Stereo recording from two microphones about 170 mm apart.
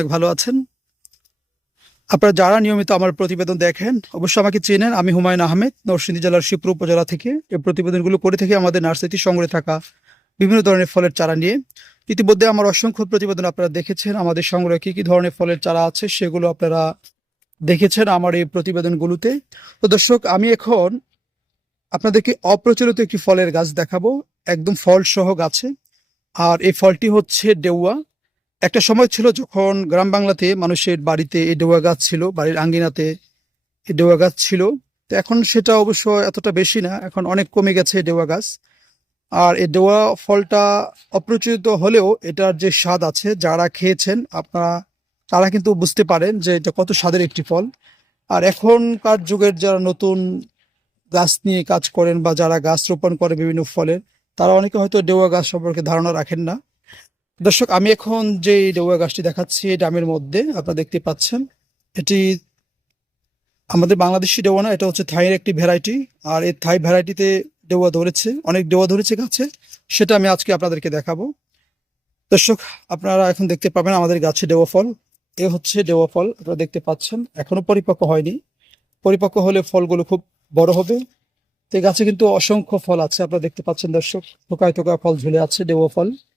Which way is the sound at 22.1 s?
15° right (ahead or behind).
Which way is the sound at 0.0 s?
10° right (ahead or behind).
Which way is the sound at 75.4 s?
Centre (ahead or behind).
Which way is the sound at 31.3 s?
15° right (ahead or behind).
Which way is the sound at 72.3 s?
10° right (ahead or behind).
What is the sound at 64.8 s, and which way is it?
Speech, 10° right (ahead or behind).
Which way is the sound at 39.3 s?
10° right (ahead or behind).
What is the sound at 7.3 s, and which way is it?
Speech, 5° right (ahead or behind).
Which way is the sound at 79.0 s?
5° right (ahead or behind).